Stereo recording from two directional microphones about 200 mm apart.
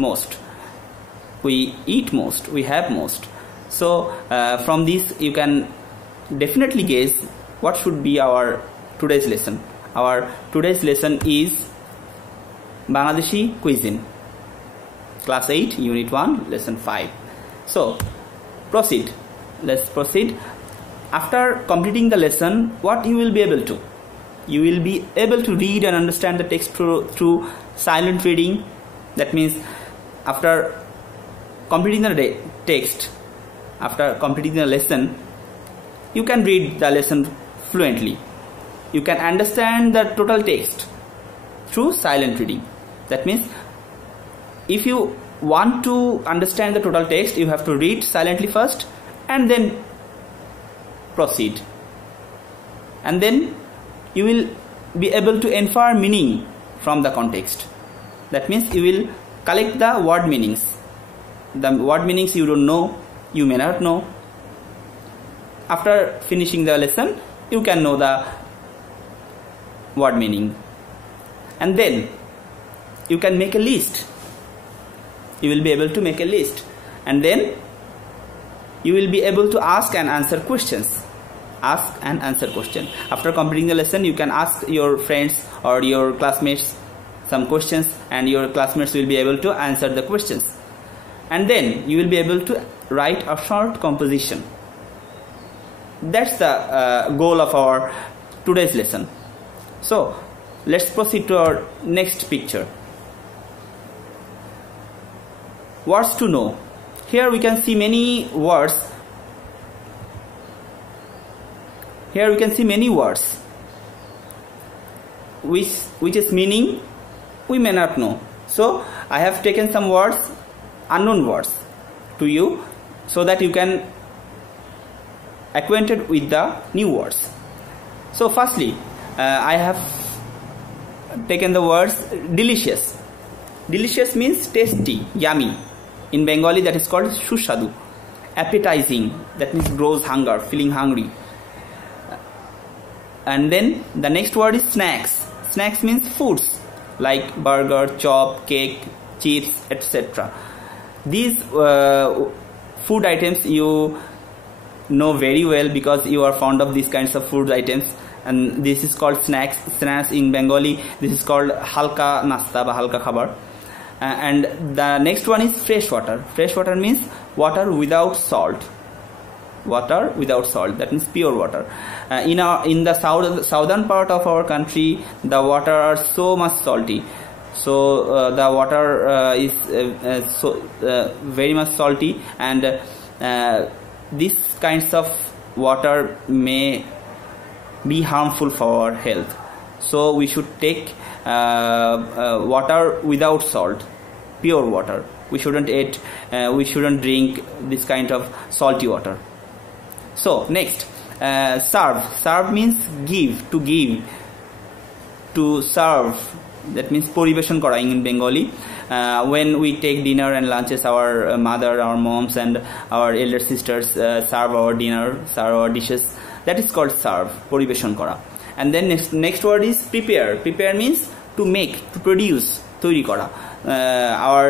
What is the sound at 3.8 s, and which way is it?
Speech, 5° left (ahead or behind).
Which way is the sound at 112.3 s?
5° left (ahead or behind).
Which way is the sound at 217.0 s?
Centre (ahead or behind).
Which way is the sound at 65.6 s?
5° left (ahead or behind).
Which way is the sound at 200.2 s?
5° left (ahead or behind).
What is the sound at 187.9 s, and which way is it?
Speech, 5° left (ahead or behind).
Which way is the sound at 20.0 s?
5° left (ahead or behind).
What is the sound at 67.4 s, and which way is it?
Speech, 5° left (ahead or behind).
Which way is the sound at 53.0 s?
5° left (ahead or behind).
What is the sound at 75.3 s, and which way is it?
A man's voice, 5° left (ahead or behind).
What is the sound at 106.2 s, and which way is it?
A man's voice, 5° left (ahead or behind).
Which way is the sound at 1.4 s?
5° left (ahead or behind).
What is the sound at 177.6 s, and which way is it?
Mantra, 5° left (ahead or behind).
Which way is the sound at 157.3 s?
5° left (ahead or behind).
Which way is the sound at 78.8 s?
5° left (ahead or behind).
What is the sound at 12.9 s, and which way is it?
Speech, 5° left (ahead or behind).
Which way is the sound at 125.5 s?
5° left (ahead or behind).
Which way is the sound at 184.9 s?
5° left (ahead or behind).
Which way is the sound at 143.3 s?
5° left (ahead or behind).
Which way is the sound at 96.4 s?
Centre (ahead or behind).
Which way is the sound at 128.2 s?
5° left (ahead or behind).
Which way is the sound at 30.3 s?
5° left (ahead or behind).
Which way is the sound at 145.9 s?
20° left (ahead or behind).